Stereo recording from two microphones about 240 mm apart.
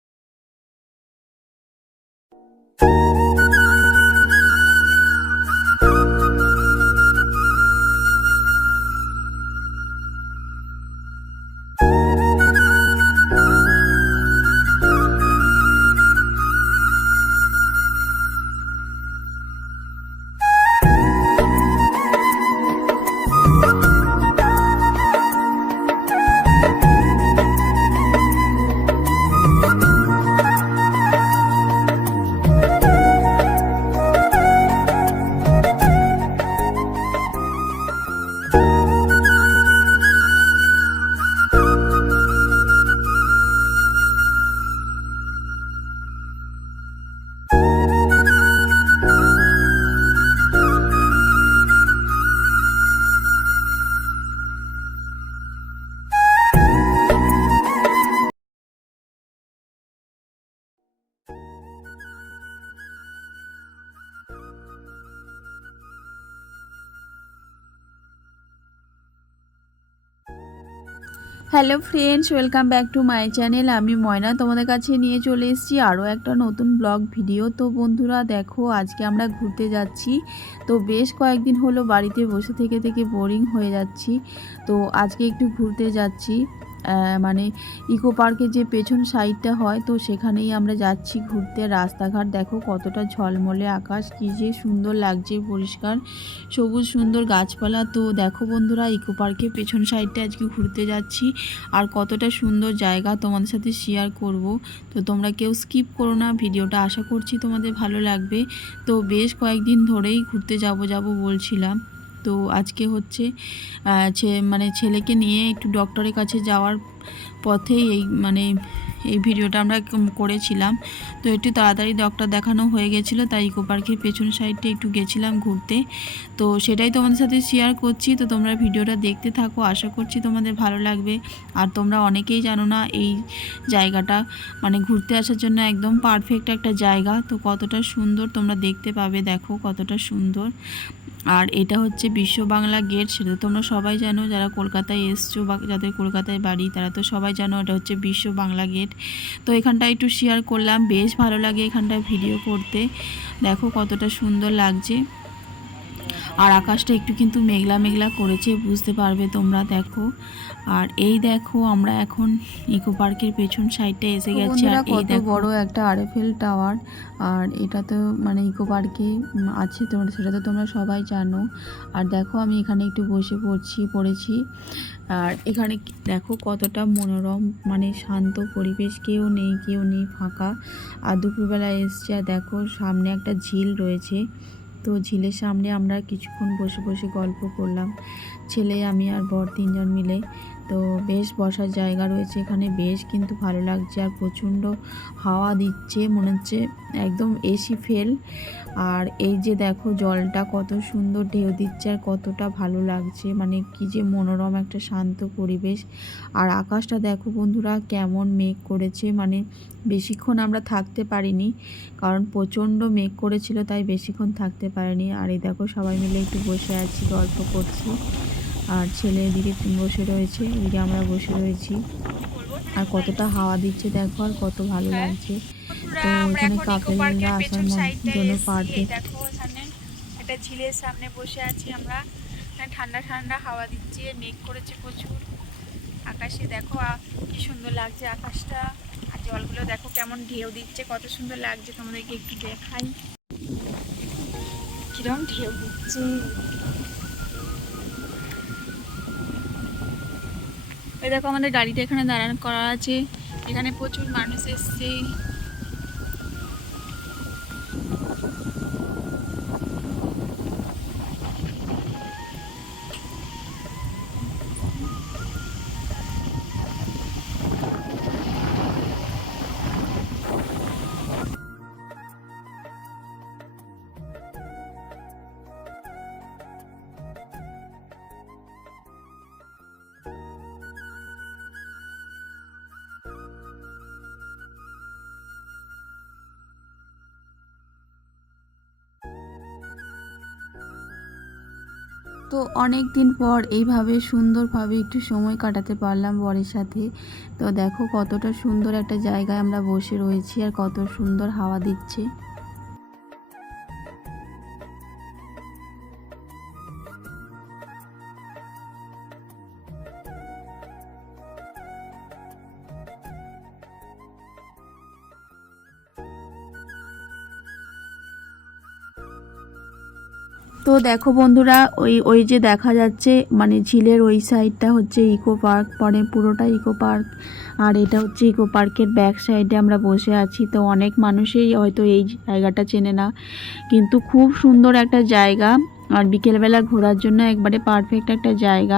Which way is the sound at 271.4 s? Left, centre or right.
Centre.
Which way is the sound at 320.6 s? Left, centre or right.
Centre.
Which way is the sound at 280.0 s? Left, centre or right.
Centre.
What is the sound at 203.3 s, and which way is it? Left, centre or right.
A woman's voice, centre.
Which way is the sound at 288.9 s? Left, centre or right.
Centre.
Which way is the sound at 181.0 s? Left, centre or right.
Centre.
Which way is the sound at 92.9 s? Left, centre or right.
Centre.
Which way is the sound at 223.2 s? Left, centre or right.
Centre.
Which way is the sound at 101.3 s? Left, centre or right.
Left.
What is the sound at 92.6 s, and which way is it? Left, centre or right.
Speech, centre.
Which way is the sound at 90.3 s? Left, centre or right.
Centre.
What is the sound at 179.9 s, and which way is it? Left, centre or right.
Speech, centre.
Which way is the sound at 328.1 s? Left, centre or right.
Centre.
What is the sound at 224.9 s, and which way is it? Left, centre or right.
Speech, centre.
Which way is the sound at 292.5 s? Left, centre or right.
Centre.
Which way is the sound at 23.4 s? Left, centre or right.
Centre.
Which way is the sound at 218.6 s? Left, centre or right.
Centre.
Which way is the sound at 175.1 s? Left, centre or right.
Centre.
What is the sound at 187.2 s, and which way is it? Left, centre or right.
Speech, centre.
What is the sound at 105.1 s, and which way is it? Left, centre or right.
Speech, centre.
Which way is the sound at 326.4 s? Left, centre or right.
Centre.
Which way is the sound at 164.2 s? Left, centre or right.
Centre.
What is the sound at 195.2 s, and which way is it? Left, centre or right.
Speech, centre.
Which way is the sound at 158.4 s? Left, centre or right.
Centre.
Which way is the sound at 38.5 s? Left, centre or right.
Centre.